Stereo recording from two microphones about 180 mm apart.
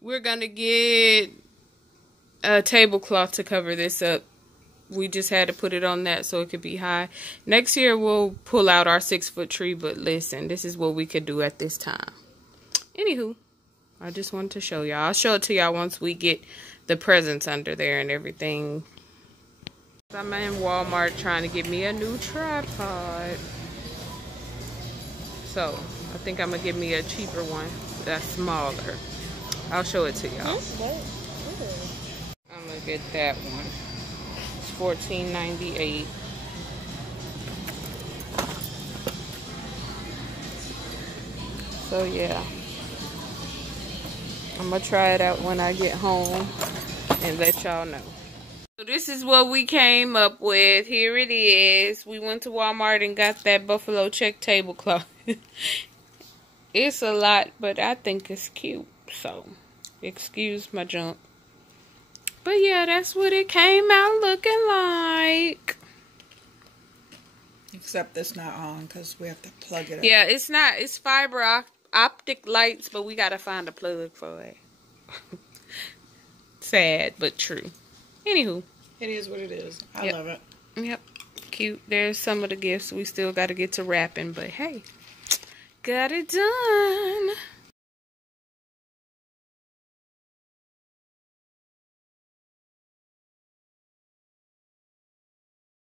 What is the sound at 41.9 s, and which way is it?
Speech, 10° right (ahead or behind).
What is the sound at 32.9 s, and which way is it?
Speech, 5° right (ahead or behind).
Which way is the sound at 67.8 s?
60° right (ahead or behind).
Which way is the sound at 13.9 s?
5° right (ahead or behind).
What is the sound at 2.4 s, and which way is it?
Speech, 5° right (ahead or behind).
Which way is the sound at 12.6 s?
10° right (ahead or behind).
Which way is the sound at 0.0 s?
Centre (ahead or behind).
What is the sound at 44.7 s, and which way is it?
Speech, 10° right (ahead or behind).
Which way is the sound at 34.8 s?
5° right (ahead or behind).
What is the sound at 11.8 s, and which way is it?
Speech, 25° right (ahead or behind).